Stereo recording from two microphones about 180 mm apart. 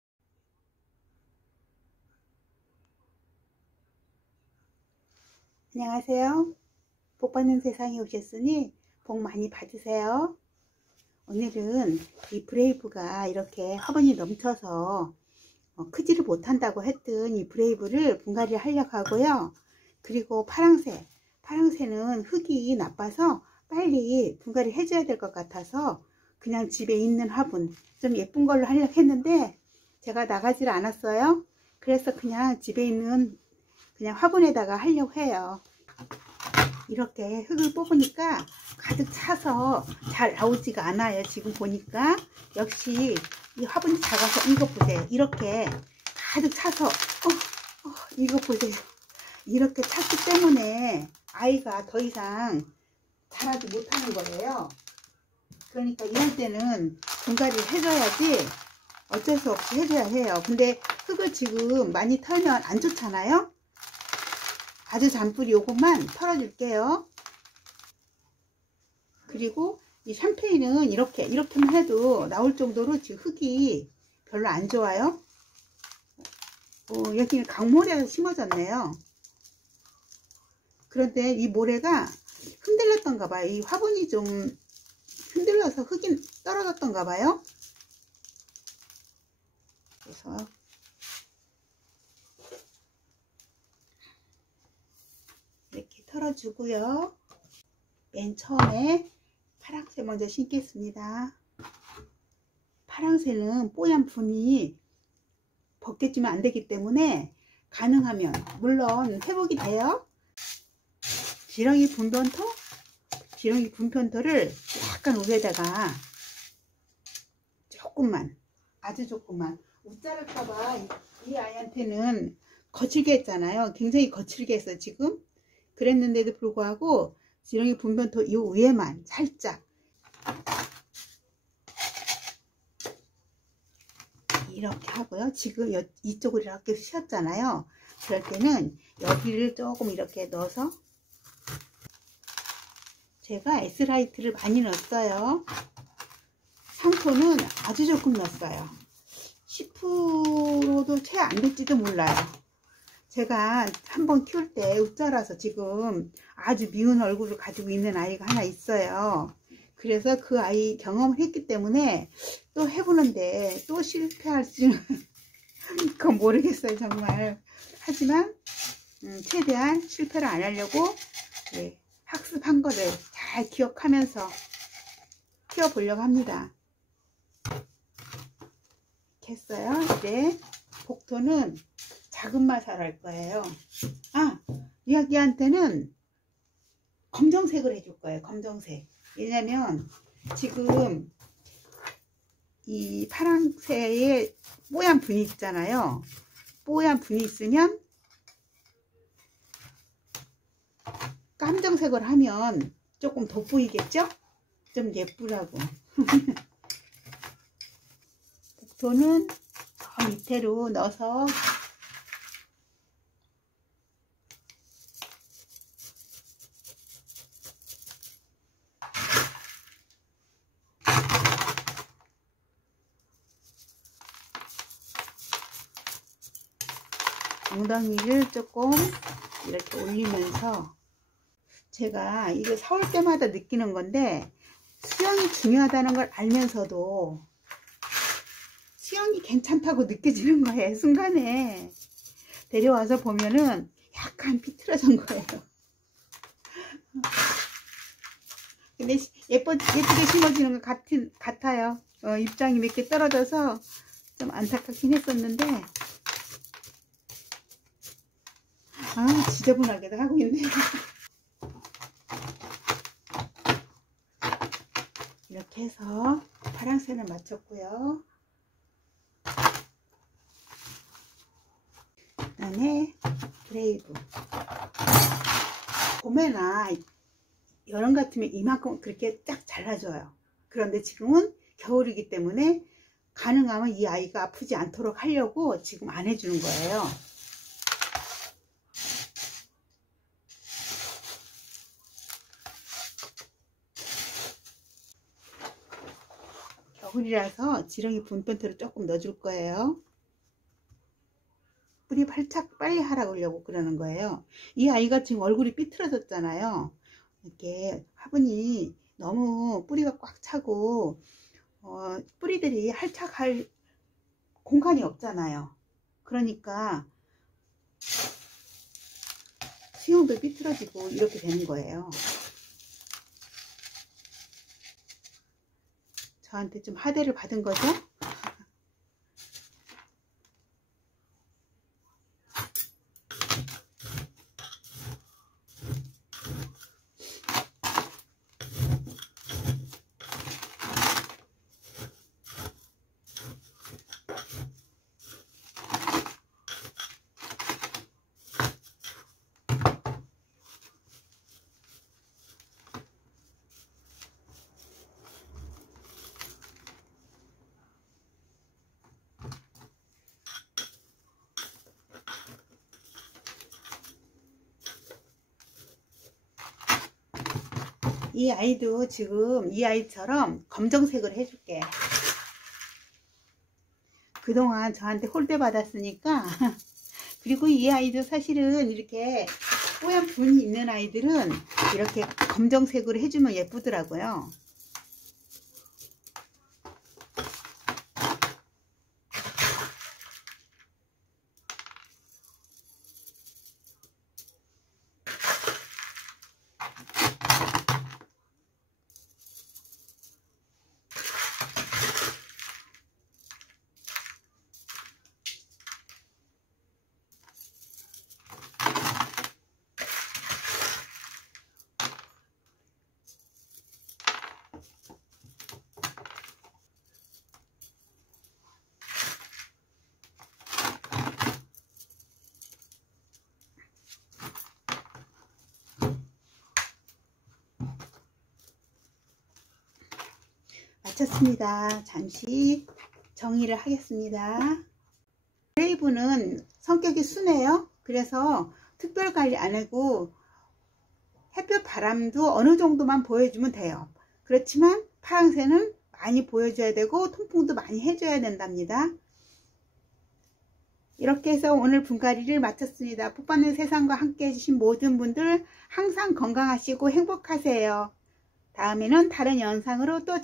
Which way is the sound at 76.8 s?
5° right (ahead or behind).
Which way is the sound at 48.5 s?
10° right (ahead or behind).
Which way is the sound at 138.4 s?
20° right (ahead or behind).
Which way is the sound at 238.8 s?
40° right (ahead or behind).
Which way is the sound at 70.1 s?
25° right (ahead or behind).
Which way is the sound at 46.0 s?
10° right (ahead or behind).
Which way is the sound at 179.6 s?
10° right (ahead or behind).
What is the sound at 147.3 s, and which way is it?
Speech, 25° right (ahead or behind).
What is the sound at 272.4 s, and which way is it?
Speech, 10° right (ahead or behind).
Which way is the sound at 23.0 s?
15° right (ahead or behind).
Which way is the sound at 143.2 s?
30° right (ahead or behind).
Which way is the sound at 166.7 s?
35° right (ahead or behind).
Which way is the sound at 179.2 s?
25° right (ahead or behind).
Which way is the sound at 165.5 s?
10° right (ahead or behind).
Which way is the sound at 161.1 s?
20° right (ahead or behind).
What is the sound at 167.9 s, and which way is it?
Speech, 5° left (ahead or behind).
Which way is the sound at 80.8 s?
20° right (ahead or behind).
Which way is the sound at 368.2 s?
30° right (ahead or behind).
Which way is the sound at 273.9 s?
Centre (ahead or behind).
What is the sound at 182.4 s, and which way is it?
Speech, 30° right (ahead or behind).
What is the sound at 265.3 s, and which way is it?
Speech, 30° right (ahead or behind).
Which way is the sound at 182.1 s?
15° right (ahead or behind).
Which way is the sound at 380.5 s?
40° right (ahead or behind).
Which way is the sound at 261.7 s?
10° right (ahead or behind).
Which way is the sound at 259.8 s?
45° right (ahead or behind).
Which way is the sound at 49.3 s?
20° right (ahead or behind).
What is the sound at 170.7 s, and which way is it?
Rub, centre (ahead or behind).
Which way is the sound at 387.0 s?
Centre (ahead or behind).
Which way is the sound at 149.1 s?
30° right (ahead or behind).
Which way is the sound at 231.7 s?
25° right (ahead or behind).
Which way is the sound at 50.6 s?
15° right (ahead or behind).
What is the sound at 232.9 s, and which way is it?
A woman's voice, 25° right (ahead or behind).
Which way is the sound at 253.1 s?
10° right (ahead or behind).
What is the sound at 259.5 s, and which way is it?
Speech, 20° right (ahead or behind).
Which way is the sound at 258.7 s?
5° right (ahead or behind).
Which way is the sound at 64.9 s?
25° right (ahead or behind).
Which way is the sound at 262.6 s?
5° right (ahead or behind).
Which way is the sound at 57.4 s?
5° right (ahead or behind).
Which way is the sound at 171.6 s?
10° right (ahead or behind).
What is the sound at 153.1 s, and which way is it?
Speech, 15° right (ahead or behind).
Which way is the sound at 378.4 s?
15° right (ahead or behind).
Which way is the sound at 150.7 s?
25° right (ahead or behind).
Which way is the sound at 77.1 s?
15° right (ahead or behind).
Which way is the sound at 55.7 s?
20° left (ahead or behind).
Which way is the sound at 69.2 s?
25° right (ahead or behind).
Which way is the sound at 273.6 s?
30° right (ahead or behind).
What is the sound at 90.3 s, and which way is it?
Speech, 25° right (ahead or behind).